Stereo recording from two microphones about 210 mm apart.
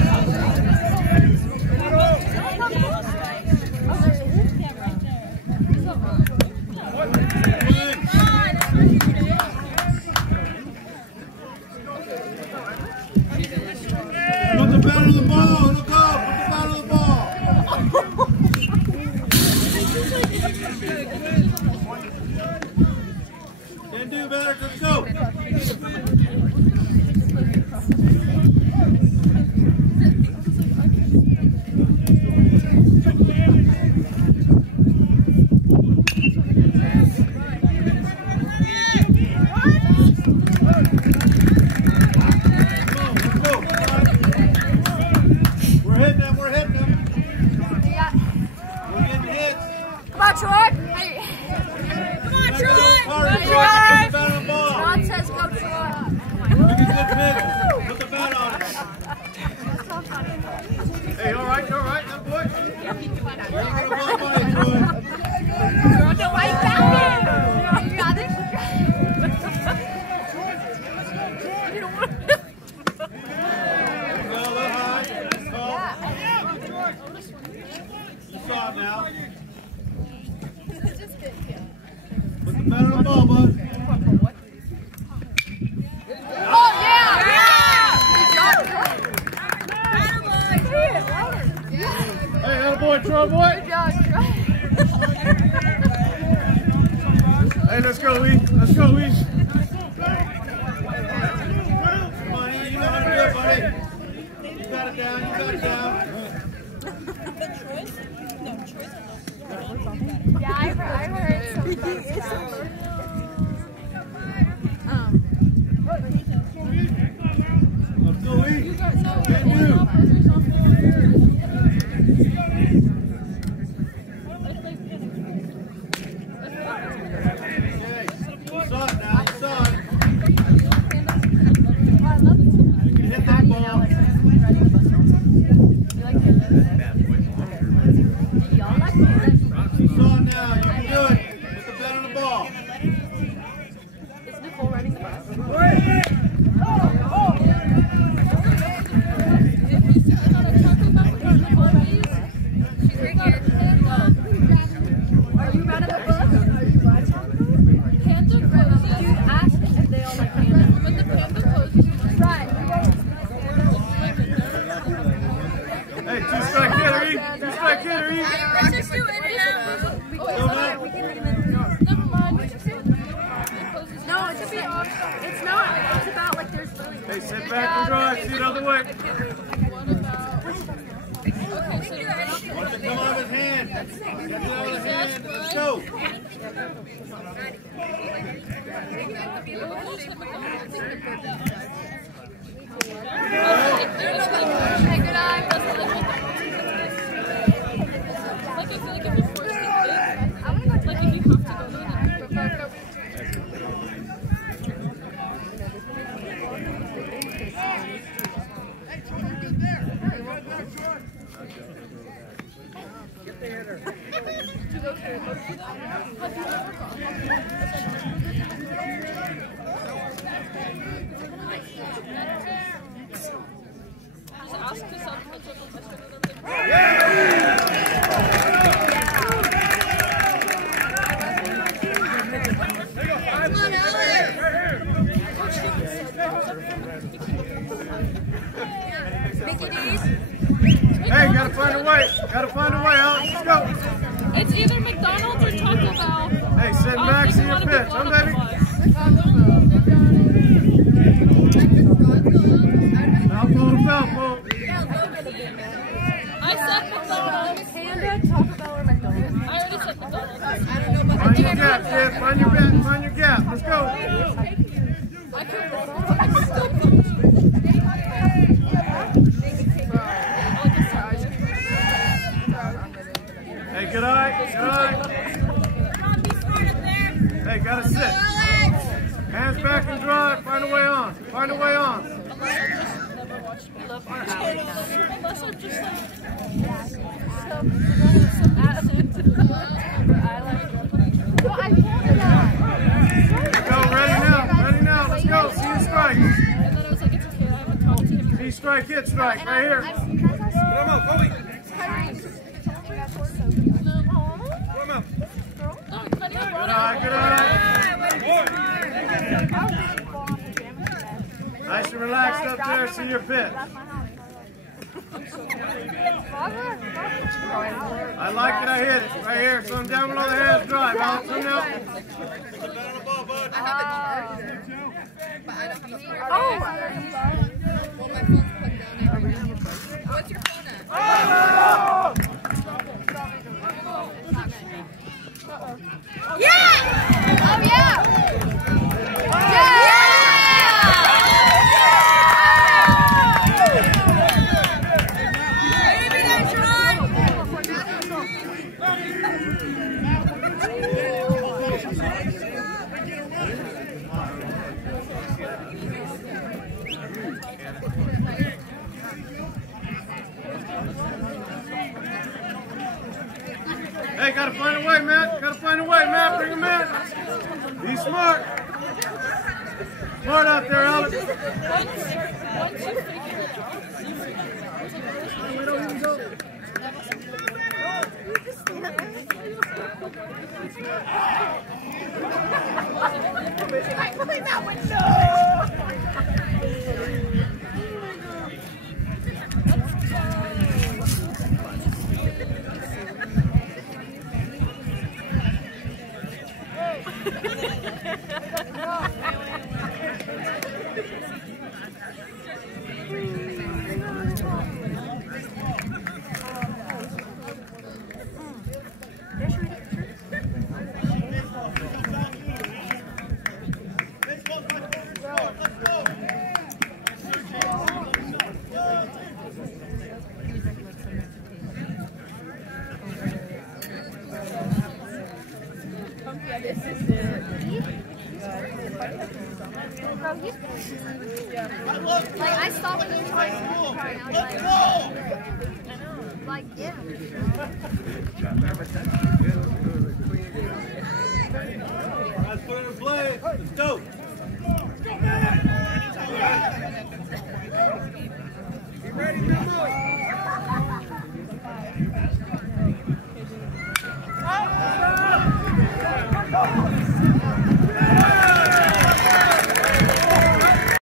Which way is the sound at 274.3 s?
40° left (ahead or behind).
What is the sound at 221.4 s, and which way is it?
Chatter, 40° left (ahead or behind).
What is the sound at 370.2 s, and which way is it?
Speech, 15° right (ahead or behind).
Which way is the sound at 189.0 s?
50° right (ahead or behind).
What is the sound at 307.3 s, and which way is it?
Run, 55° right (ahead or behind).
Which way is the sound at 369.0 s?
55° right (ahead or behind).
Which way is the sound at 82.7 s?
25° left (ahead or behind).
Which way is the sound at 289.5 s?
50° left (ahead or behind).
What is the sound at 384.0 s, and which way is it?
Speech, 15° right (ahead or behind).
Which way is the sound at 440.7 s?
55° right (ahead or behind).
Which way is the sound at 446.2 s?
40° left (ahead or behind).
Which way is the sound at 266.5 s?
55° right (ahead or behind).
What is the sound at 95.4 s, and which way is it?
Run, 35° left (ahead or behind).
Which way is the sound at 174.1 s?
10° left (ahead or behind).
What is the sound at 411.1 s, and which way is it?
Run, 40° left (ahead or behind).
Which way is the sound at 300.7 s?
55° right (ahead or behind).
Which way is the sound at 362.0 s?
40° left (ahead or behind).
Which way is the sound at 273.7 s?
10° right (ahead or behind).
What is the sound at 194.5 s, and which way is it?
Chatter, 45° right (ahead or behind).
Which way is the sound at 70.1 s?
40° left (ahead or behind).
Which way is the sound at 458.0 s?
50° right (ahead or behind).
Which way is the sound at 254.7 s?
55° right (ahead or behind).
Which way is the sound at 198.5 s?
25° left (ahead or behind).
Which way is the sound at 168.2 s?
50° right (ahead or behind).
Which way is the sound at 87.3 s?
55° right (ahead or behind).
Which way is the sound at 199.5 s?
40° left (ahead or behind).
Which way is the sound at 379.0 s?
55° right (ahead or behind).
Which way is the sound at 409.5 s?
10° left (ahead or behind).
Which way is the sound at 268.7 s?
35° left (ahead or behind).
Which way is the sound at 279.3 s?
10° right (ahead or behind).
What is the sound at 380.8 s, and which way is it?
Speech, 40° left (ahead or behind).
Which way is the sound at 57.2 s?
25° left (ahead or behind).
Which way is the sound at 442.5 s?
30° left (ahead or behind).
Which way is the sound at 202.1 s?
45° right (ahead or behind).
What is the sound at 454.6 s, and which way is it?
Run, 45° right (ahead or behind).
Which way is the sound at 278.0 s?
55° right (ahead or behind).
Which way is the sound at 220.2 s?
40° left (ahead or behind).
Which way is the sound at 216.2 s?
25° left (ahead or behind).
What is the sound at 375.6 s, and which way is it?
Speech, 55° right (ahead or behind).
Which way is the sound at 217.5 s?
40° left (ahead or behind).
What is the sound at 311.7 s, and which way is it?
Speech, 10° right (ahead or behind).